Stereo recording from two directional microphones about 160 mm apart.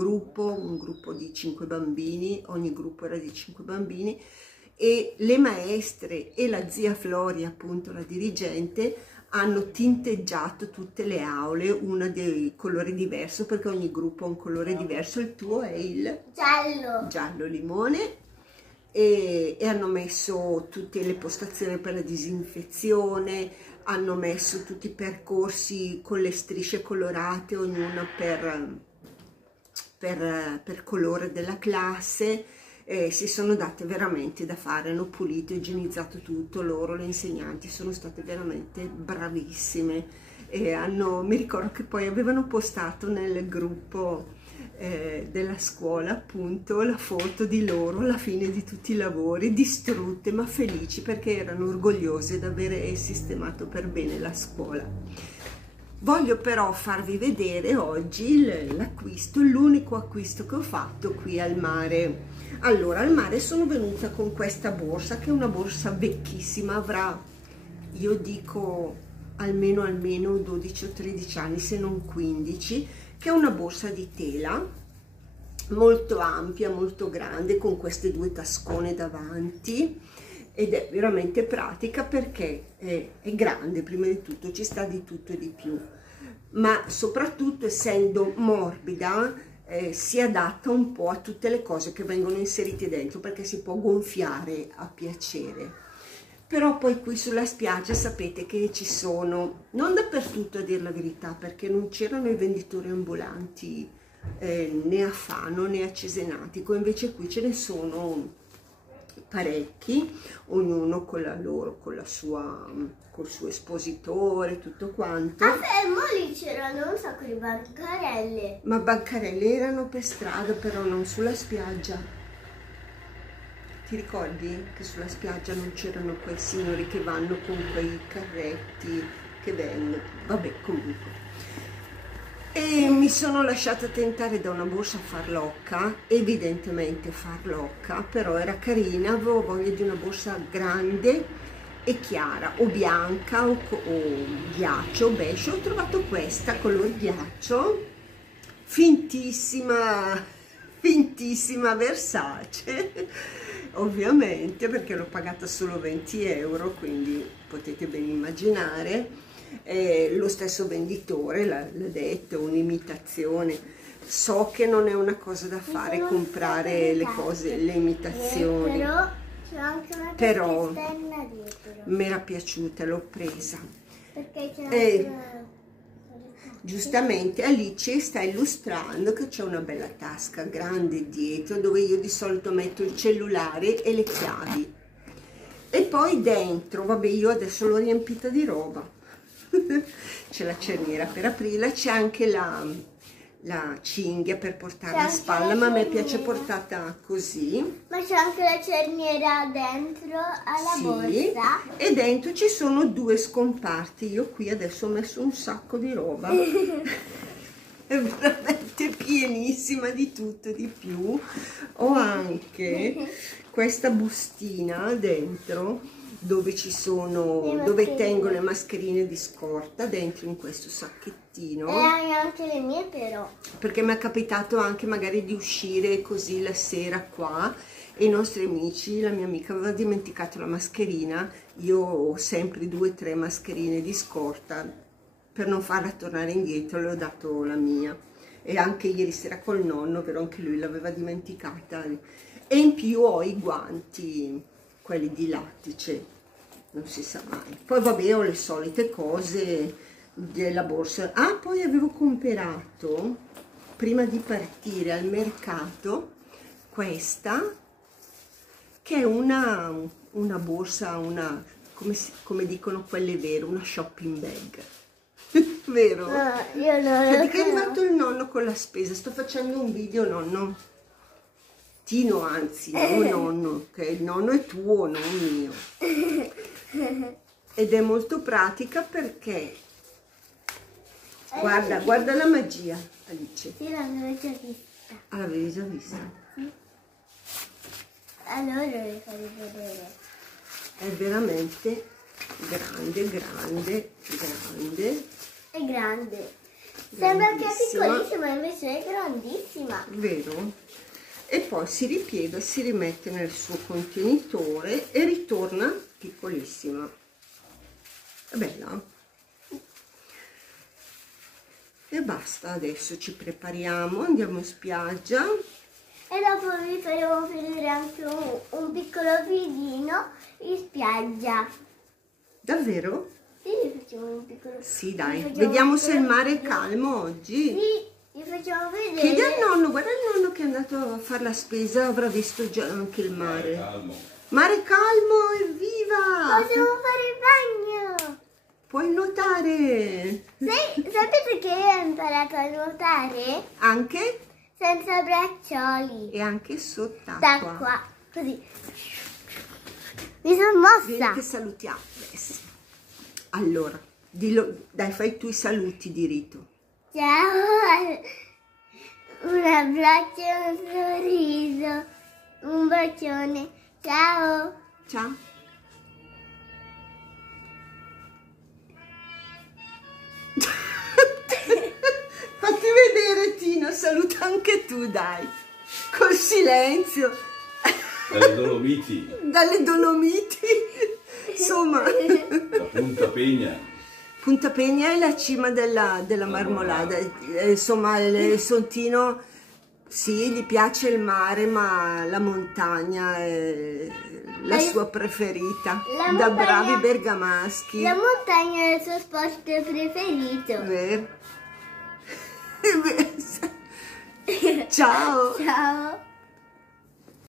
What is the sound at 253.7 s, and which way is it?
Speech, 5° right (ahead or behind).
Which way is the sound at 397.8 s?
10° left (ahead or behind).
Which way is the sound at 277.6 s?
Centre (ahead or behind).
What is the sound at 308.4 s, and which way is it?
Speech, centre (ahead or behind).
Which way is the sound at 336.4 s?
25° left (ahead or behind).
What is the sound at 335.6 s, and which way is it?
Children playing, centre (ahead or behind).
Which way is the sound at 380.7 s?
5° right (ahead or behind).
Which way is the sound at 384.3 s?
10° right (ahead or behind).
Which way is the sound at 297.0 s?
20° left (ahead or behind).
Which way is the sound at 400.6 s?
5° right (ahead or behind).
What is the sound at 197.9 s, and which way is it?
A child's voice, 20° left (ahead or behind).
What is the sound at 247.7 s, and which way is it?
Speech, 5° right (ahead or behind).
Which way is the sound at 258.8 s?
5° right (ahead or behind).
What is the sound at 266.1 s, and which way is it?
A child's voice, 15° left (ahead or behind).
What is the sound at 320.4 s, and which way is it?
A child's voice, 15° left (ahead or behind).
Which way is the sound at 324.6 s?
5° right (ahead or behind).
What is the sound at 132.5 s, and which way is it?
Speech, 5° right (ahead or behind).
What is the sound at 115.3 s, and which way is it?
A child's voice, 10° left (ahead or behind).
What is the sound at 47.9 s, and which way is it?
Speech, 10° right (ahead or behind).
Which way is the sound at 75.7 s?
Centre (ahead or behind).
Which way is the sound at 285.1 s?
5° right (ahead or behind).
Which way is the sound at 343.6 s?
10° right (ahead or behind).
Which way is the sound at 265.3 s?
Centre (ahead or behind).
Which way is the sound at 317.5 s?
15° left (ahead or behind).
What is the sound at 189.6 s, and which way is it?
A woman's voice, centre (ahead or behind).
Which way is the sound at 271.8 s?
5° right (ahead or behind).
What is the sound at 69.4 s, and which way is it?
Speech, 5° right (ahead or behind).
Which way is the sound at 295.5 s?
15° left (ahead or behind).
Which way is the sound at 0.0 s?
10° right (ahead or behind).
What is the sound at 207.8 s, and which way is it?
Speech, centre (ahead or behind).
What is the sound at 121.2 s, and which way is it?
Speech, 5° right (ahead or behind).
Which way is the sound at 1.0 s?
10° right (ahead or behind).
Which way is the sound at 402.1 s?
10° right (ahead or behind).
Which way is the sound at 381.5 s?
10° right (ahead or behind).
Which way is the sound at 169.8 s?
Centre (ahead or behind).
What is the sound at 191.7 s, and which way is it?
Speech, 5° right (ahead or behind).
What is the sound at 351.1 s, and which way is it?
A woman's voice, 15° right (ahead or behind).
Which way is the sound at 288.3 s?
15° left (ahead or behind).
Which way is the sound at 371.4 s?
5° right (ahead or behind).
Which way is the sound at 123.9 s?
5° right (ahead or behind).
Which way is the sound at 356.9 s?
5° left (ahead or behind).